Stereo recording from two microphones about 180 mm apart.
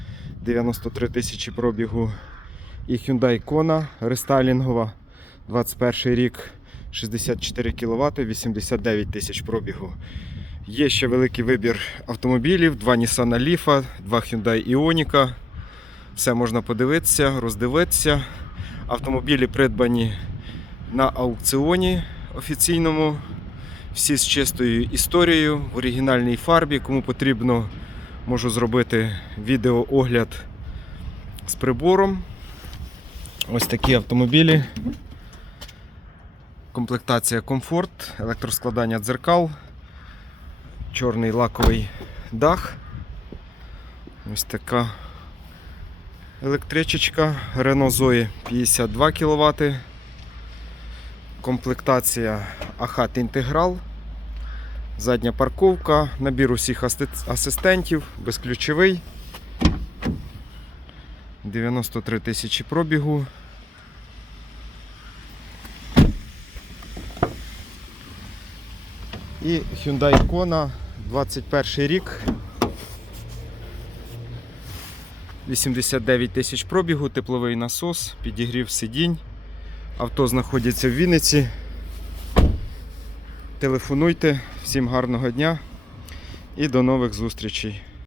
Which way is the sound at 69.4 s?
20° right (ahead or behind).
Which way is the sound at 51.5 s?
5° right (ahead or behind).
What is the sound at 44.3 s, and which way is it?
Speech, 5° right (ahead or behind).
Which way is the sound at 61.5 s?
5° right (ahead or behind).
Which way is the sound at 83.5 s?
20° right (ahead or behind).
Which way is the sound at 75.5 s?
10° right (ahead or behind).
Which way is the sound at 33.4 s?
35° right (ahead or behind).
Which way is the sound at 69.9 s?
35° right (ahead or behind).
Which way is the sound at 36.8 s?
Centre (ahead or behind).